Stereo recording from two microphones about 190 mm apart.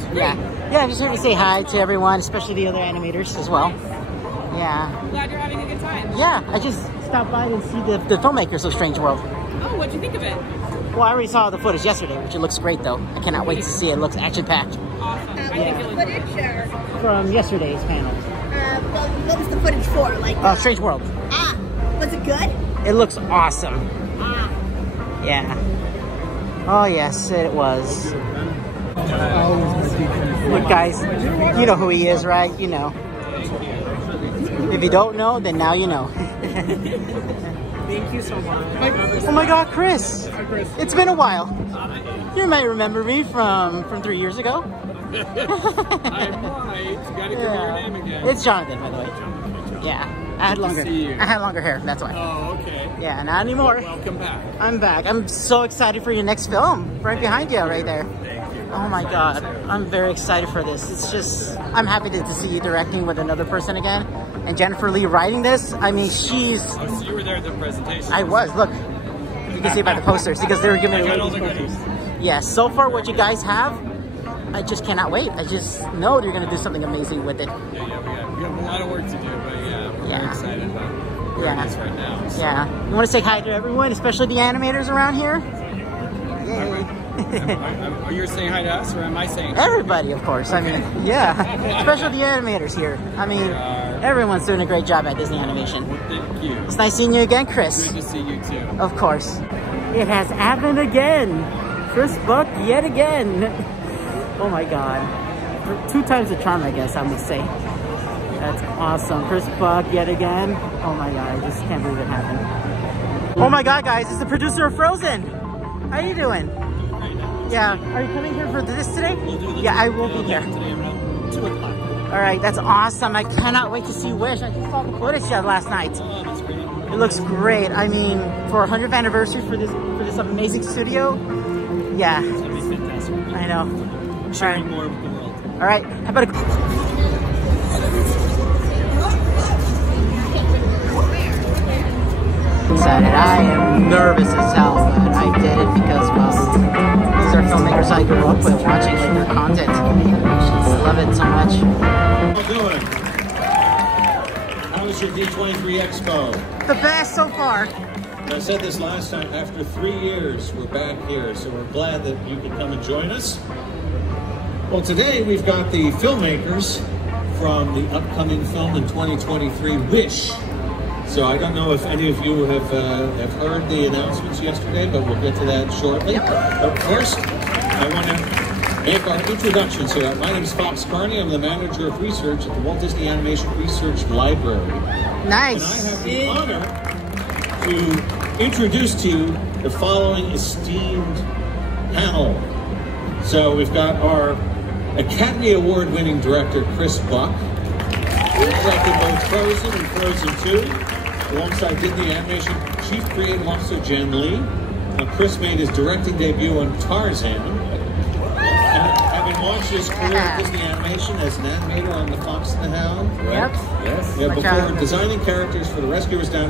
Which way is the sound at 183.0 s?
30° right (ahead or behind).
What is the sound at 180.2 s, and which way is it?
Speech, 30° right (ahead or behind).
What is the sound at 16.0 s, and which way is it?
Speech, 55° left (ahead or behind).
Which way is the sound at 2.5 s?
45° left (ahead or behind).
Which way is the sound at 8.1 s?
25° left (ahead or behind).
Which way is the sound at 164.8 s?
30° right (ahead or behind).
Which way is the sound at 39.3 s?
15° left (ahead or behind).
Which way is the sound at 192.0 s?
30° right (ahead or behind).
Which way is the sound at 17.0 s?
45° left (ahead or behind).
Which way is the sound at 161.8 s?
30° right (ahead or behind).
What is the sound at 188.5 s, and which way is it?
Speech, 30° right (ahead or behind).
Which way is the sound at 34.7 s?
20° left (ahead or behind).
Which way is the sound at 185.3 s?
5° left (ahead or behind).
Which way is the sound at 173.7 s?
30° right (ahead or behind).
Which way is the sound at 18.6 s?
60° left (ahead or behind).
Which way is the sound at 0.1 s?
25° left (ahead or behind).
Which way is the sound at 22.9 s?
10° left (ahead or behind).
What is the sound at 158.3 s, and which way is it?
Speech, 30° right (ahead or behind).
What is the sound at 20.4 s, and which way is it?
Speech, 15° left (ahead or behind).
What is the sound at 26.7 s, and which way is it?
Speech, 20° left (ahead or behind).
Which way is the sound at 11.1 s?
35° left (ahead or behind).